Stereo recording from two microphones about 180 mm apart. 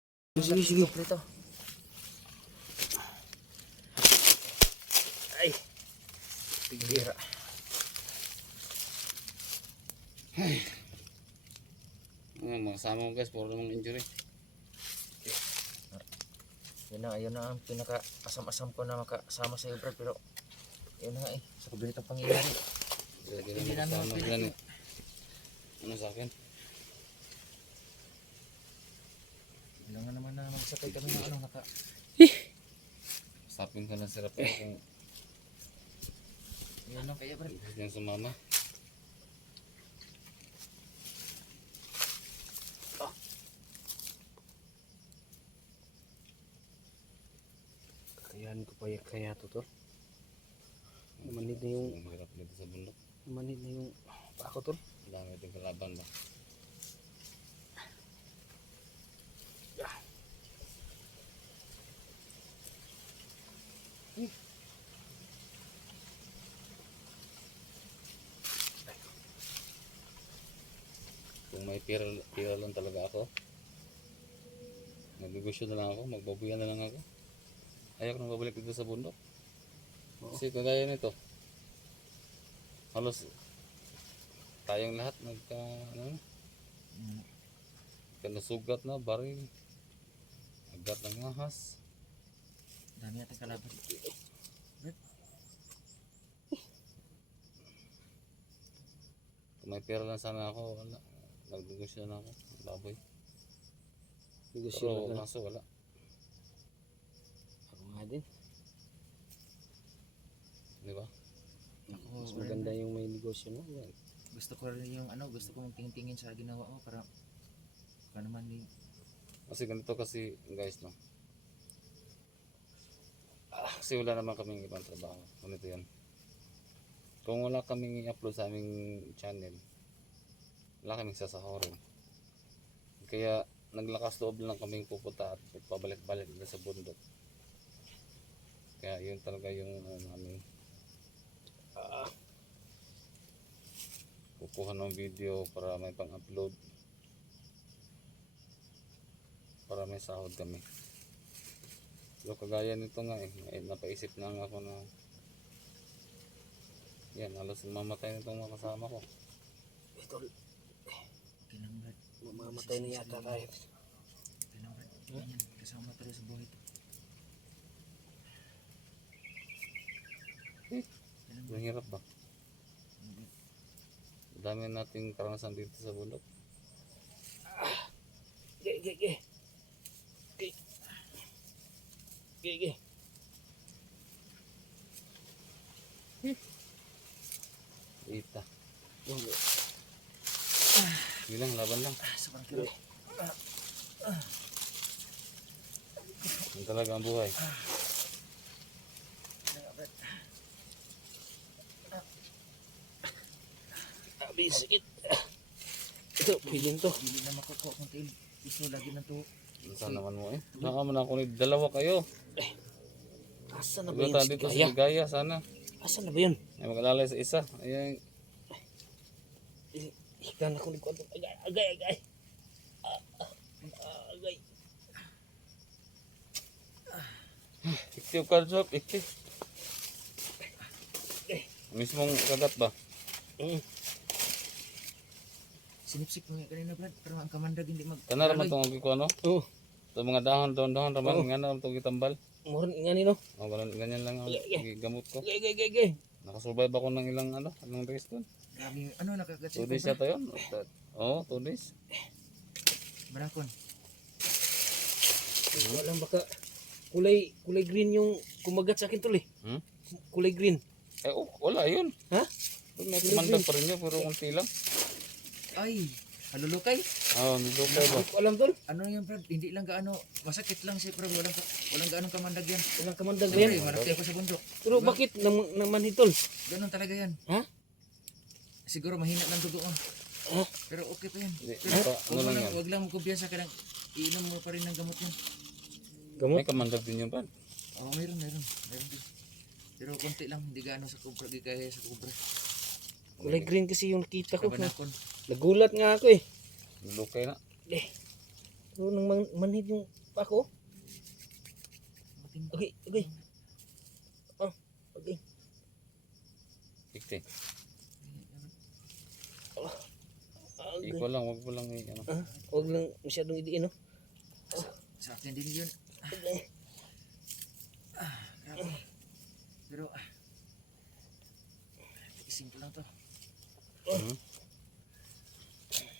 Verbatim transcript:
Sige, sige. Ay. Pigira. Ay. Mga kasama mo guys, puro namang injury. Yun na, yun na ang pinaka asam-asam ko na makasama sa iyo Brad, pero yun na nga eh, sa kabila itong pangyayari. Hindi na naman pinag ano sa akin? Kailangan naman na magsakay kami na ano, naka sapin ka na sirap eh. Kung yun lang kaya Brad. Yan sa mama. Kayaan ko pa yung kaya to to. Manid na yung mahirap dito sa bundok. Manid na yung pako to. Dami itong kalaban ba? Yeah. Hmm. Kung may pira, pira lang talaga ako, magnegosyo na lang ako, magbabuyan na lang ako. Ayaw ko nang babalik dito sa bundok. Oo. Kasi kagaya nito, halos tayong lahat nagka ano, mm. nasugat na, baril, agat ng ahas. Dami natin kalaban. Kung may pera lang sana ako, wala. Nagdugos na ako, baboy. Pero kaso wala. Din. Di ba? Ako, mas maganda yung may negosyo mo. Yan. Gusto ko rin yung ano, gusto ko magtingin-tingin sa ginawa ko para para naman din. Kasi ganito kasi guys, no. Ah, kasi wala naman kaming ibang trabaho. Ganito yan. Kung wala kaming i-upload sa aming channel, wala kaming sasahorin. Kaya naglakas loob lang kaming pupunta at pabalik-balik na sa bundok. Kaya yun talaga yung ano namin, ah, kukuha ng video para may pang-upload, para may sahod kami. So kagaya nito nga eh, napaisip na nga ako na yan, alas mamatay na itong mga kasama ko. Ito, kinamrat, mamamatay na yata tayo. Kinamrat, yan, kasama tayo sa buhay ito. Eh, mahirap ba? Dami nating karanasan dito sa bundok. Ah. Ge ge ge. Ge. Ge ge. Ita. Bilang laban lang. Sobrang kilo. Yan talaga ang buhay. Abi sakit. Ito, piling to. Hindi na makukuha kung tayo. Iso lagi na to. Saan naman mo eh? Naka man ako ni dalawa kayo. Asa na ba yun si Gaya? Si Gaya sana. Asa na ba yun? Ay mag-alalay sa isa. Ayan. Hikan ako ni Kuwantong. Agay, agay, agay. Agay. Ikti o kalsop, ikti. Mismong kagat ba? Mm. Sinipsip mo nga kanina Brad, pero ang kamandag hindi mag... Kana naman itong agay ko ano? Oo. Ito mga dahon, dahon-dahon raman, nga na itong itambal. Moron nga nino. O, ganyan lang ang gamot ko. Gay, gay, gay, gay. Nakasurvive ako ng ilang ano, anong days doon. Ano, nakakatsip ko. Two days yata yun? Oo, two days. Barangkon. Wala lang baka kulay, kulay green yung kumagat sa akin tuloy. Hmm? Kulay green. Eh, oh, wala yun. Ha? Doon may kumandag pa rin yun, pero kunti lang. Ay, halulukay? Oo, oh, halulukay ba? Alam doon? Ano yan Brad, hindi lang gaano, masakit lang siya pero walang, walang gaano kamandag yan. Walang kamandag yan? Marami ako sa bundok. Pero diba? Bakit naman hitol? Ganon talaga yan. Ha? Siguro mahina lang dugo mo. Ha? Pero okay pa yan. Pero ano lang yan? Huwag lang mo kumpiyansa ka lang, iinom mo pa rin ng gamot yan. Gamot? May kamandag din yung Brad? Oo, mayroon, mayroon. Mayroon din. Pero konti lang, hindi gaano sa kubra, di kaya sa kubra. Kulay green kasi yung kita ko. Nagulat nga ako eh. Lukay na. Eh. So nang man manhid yung pako. Okay, okay. Oh, okay. Ikti. Oh. Okay. Ikaw lang, wag mo lang eh, ano. Ah, wag lang masyadong idiin no. Oh. Sa akin din yun. Okay. Ah, grabe. Pero ah. Isin ko lang to. Oh. Hmm?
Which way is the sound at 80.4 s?
25° right (ahead or behind).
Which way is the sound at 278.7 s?
60° right (ahead or behind).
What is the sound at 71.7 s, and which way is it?
Speech, 45° left (ahead or behind).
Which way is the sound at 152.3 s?
15° right (ahead or behind).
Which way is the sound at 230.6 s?
60° right (ahead or behind).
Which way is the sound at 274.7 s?
40° right (ahead or behind).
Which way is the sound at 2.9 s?
20° right (ahead or behind).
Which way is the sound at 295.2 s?
35° right (ahead or behind).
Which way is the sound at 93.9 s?
35° right (ahead or behind).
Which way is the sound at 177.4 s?
35° right (ahead or behind).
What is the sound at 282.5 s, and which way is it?
Speech, 60° right (ahead or behind).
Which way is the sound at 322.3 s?
60° right (ahead or behind).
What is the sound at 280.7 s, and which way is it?
Speech, 60° right (ahead or behind).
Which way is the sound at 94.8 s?
65° right (ahead or behind).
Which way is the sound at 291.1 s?
40° right (ahead or behind).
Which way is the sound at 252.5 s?
60° right (ahead or behind).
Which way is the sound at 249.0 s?
55° right (ahead or behind).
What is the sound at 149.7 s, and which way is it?
Speech, 15° right (ahead or behind).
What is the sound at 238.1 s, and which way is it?
Speech, 10° right (ahead or behind).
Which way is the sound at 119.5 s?
15° right (ahead or behind).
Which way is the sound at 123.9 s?
15° right (ahead or behind).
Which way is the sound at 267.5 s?
55° right (ahead or behind).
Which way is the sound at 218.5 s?
35° right (ahead or behind).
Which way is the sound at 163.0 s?
35° right (ahead or behind).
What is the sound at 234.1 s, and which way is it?
Crushing, 45° right (ahead or behind).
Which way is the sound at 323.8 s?
50° right (ahead or behind).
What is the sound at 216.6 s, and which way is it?
Speech, 15° right (ahead or behind).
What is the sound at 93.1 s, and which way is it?
Pigeon, 60° right (ahead or behind).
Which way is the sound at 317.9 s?
60° right (ahead or behind).